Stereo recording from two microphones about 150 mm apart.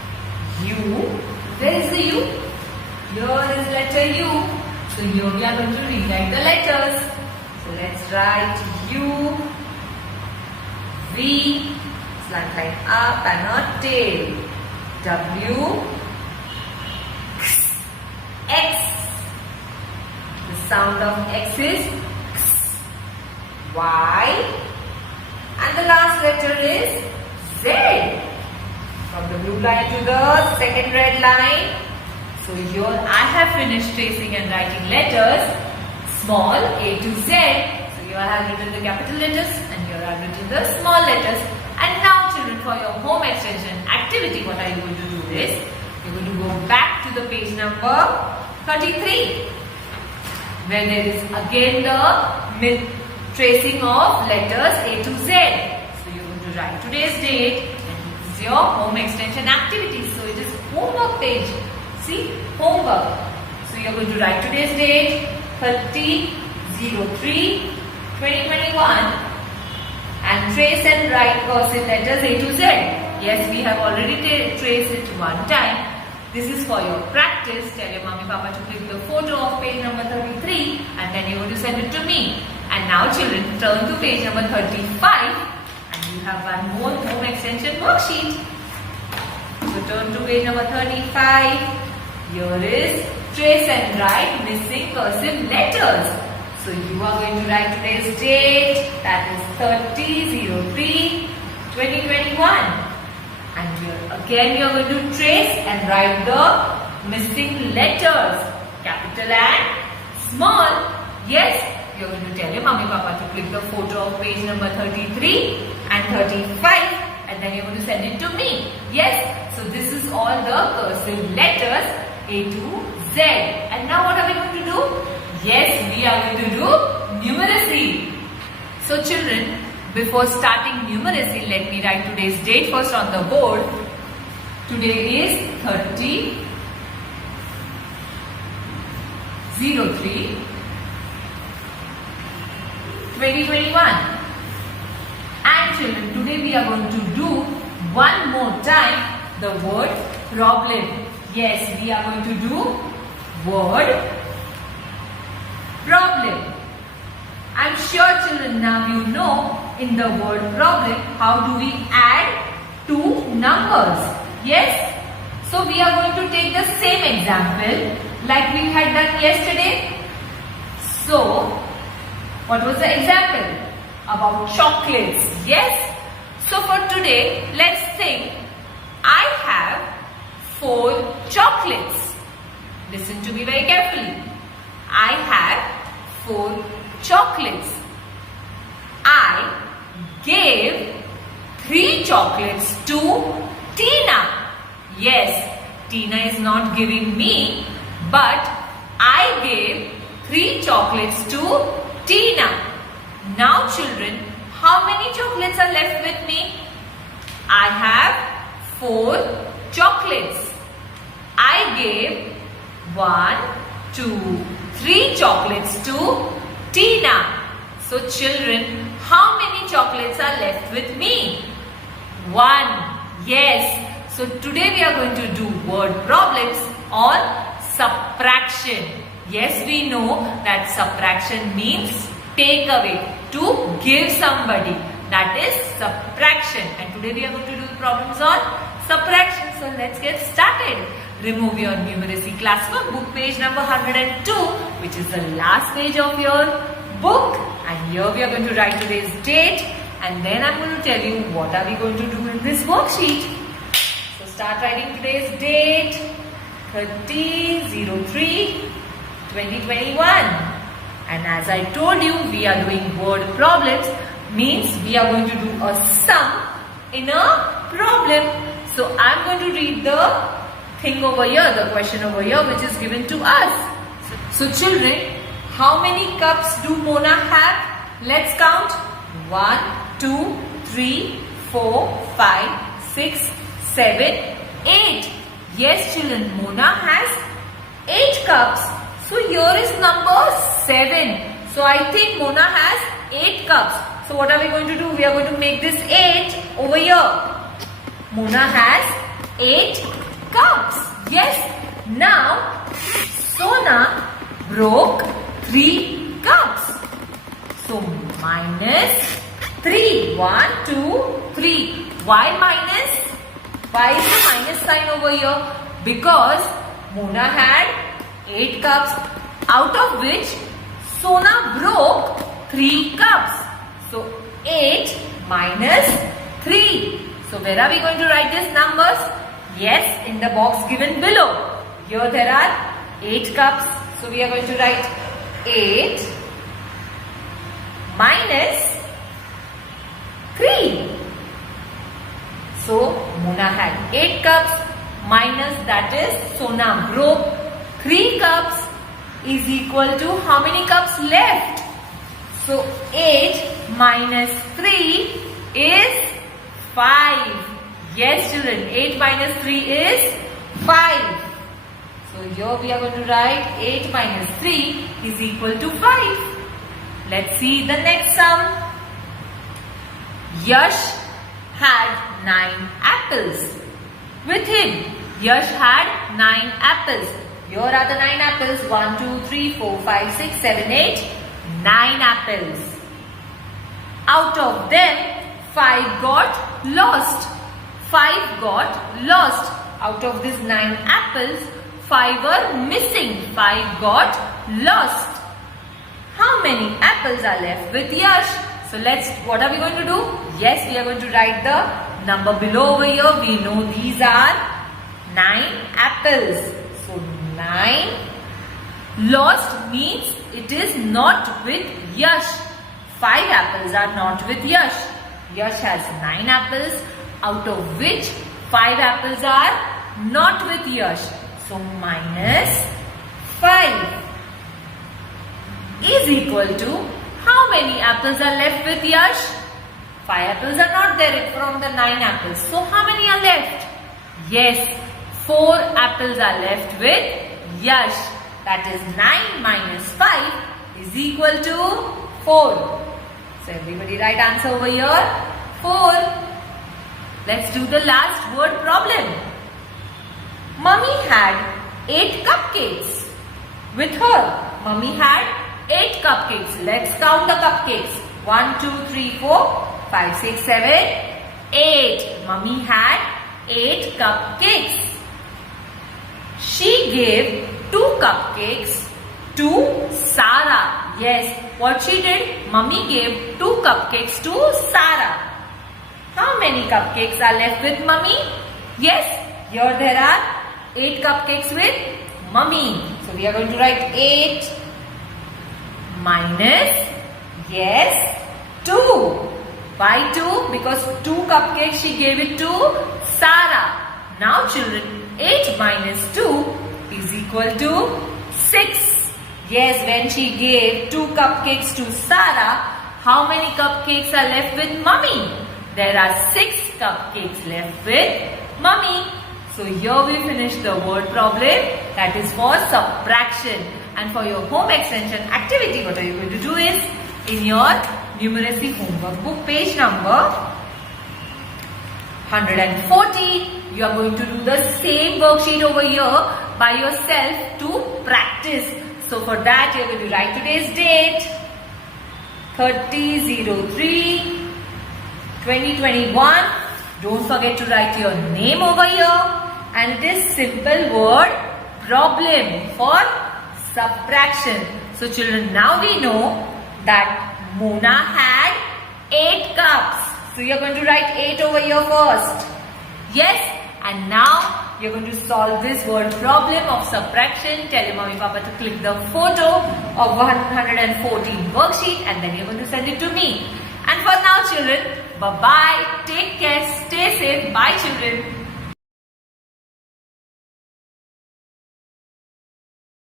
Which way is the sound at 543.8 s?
15° left (ahead or behind).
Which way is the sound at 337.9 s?
15° left (ahead or behind).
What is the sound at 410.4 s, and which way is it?
A woman's voice, 15° left (ahead or behind).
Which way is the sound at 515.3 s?
10° left (ahead or behind).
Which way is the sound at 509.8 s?
10° left (ahead or behind).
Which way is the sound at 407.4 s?
10° left (ahead or behind).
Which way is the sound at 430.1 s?
10° left (ahead or behind).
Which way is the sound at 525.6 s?
10° left (ahead or behind).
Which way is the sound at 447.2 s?
15° left (ahead or behind).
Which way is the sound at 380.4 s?
15° left (ahead or behind).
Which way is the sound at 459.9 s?
15° left (ahead or behind).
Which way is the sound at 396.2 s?
15° left (ahead or behind).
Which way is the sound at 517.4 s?
5° left (ahead or behind).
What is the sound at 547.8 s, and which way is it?
A woman's voice, 10° left (ahead or behind).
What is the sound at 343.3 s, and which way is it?
A woman's voice, 15° left (ahead or behind).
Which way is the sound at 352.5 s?
10° left (ahead or behind).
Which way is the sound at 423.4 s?
10° left (ahead or behind).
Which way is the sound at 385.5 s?
10° left (ahead or behind).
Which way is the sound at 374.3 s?
5° left (ahead or behind).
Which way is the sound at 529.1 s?
10° left (ahead or behind).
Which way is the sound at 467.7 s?
15° left (ahead or behind).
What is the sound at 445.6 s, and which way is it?
A woman's voice, 15° left (ahead or behind).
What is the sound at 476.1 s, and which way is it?
A woman's voice, 10° left (ahead or behind).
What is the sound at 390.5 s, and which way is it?
A woman's voice, 10° left (ahead or behind).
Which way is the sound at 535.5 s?
10° left (ahead or behind).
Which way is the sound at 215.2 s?
5° left (ahead or behind).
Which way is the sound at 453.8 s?
10° left (ahead or behind).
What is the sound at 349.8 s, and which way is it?
A woman's voice, 10° left (ahead or behind).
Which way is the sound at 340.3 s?
10° left (ahead or behind).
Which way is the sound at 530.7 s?
10° left (ahead or behind).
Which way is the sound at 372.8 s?
15° left (ahead or behind).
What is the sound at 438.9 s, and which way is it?
A woman's voice, 15° left (ahead or behind).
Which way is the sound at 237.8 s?
5° left (ahead or behind).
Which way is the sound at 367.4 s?
10° left (ahead or behind).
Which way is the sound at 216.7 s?
Centre (ahead or behind).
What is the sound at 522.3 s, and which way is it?
A woman's voice, 10° left (ahead or behind).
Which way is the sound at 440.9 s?
15° left (ahead or behind).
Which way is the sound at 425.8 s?
15° left (ahead or behind).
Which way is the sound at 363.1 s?
10° left (ahead or behind).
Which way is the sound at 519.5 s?
10° left (ahead or behind).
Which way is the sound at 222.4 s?
Centre (ahead or behind).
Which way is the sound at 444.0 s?
10° left (ahead or behind).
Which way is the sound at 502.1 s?
15° left (ahead or behind).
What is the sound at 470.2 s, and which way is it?
A woman's voice, 15° left (ahead or behind).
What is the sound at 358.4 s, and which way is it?
A woman's voice, 10° left (ahead or behind).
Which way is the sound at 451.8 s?
15° left (ahead or behind).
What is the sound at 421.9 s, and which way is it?
A woman's voice, 15° left (ahead or behind).